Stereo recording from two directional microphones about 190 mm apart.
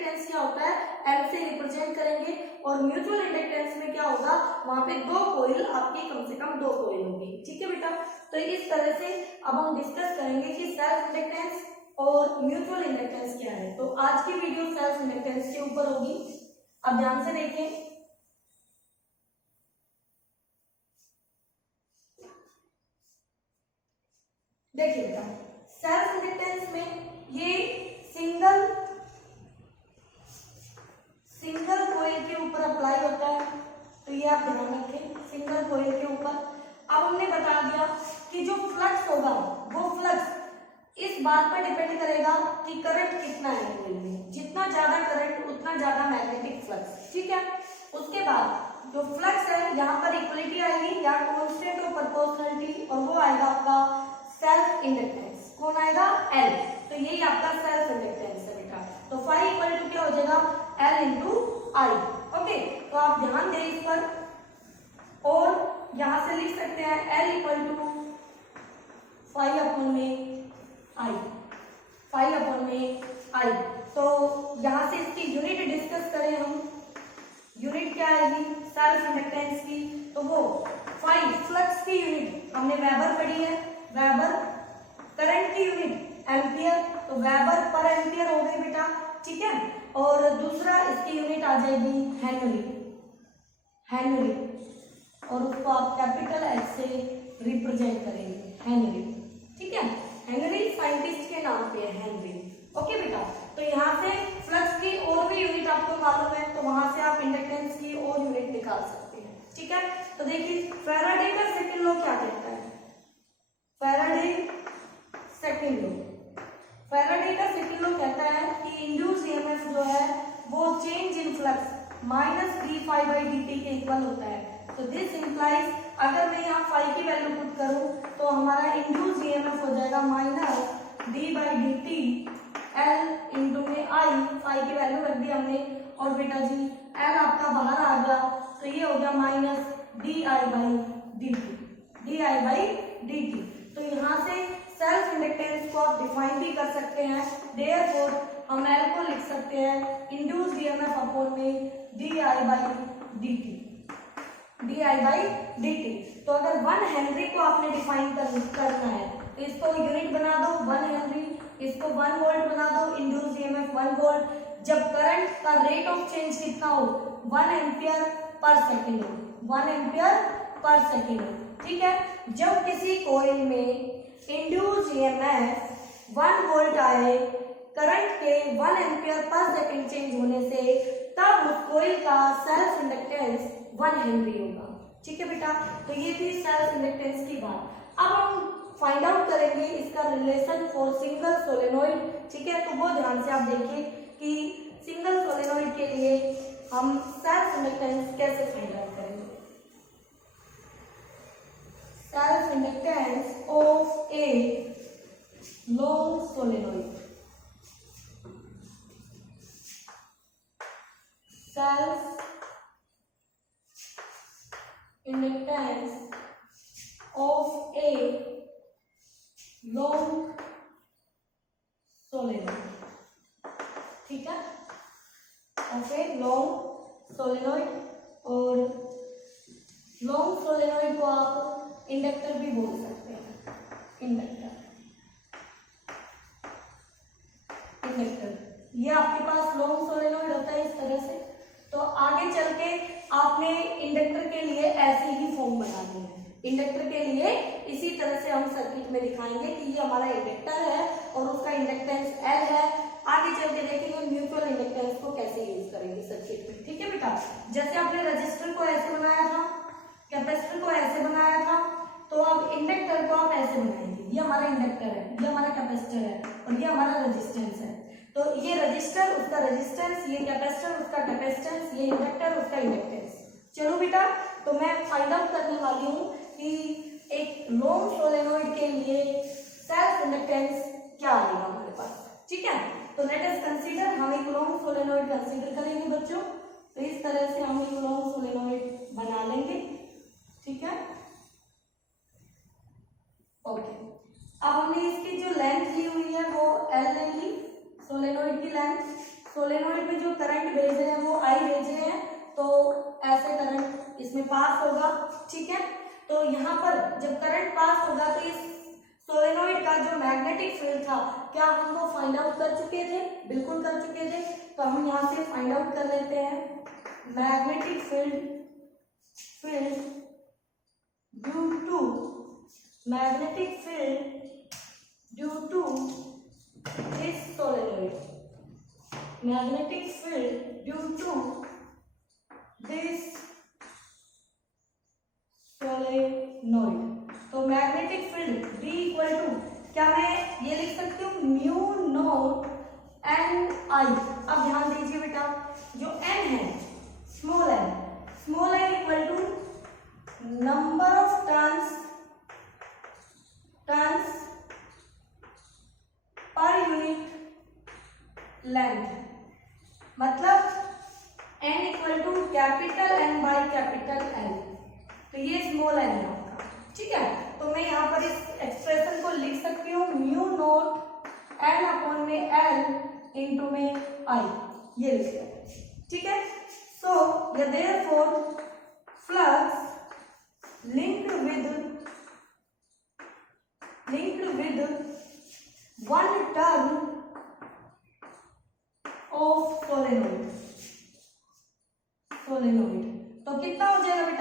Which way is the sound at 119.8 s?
15° left (ahead or behind).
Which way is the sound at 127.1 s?
Centre (ahead or behind).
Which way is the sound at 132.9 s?
Centre (ahead or behind).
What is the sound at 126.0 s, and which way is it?
A woman's voice, centre (ahead or behind).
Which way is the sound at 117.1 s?
15° left (ahead or behind).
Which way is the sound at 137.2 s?
Centre (ahead or behind).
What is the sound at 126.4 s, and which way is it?
A woman's voice, 15° left (ahead or behind).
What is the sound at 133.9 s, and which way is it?
A woman's voice, centre (ahead or behind).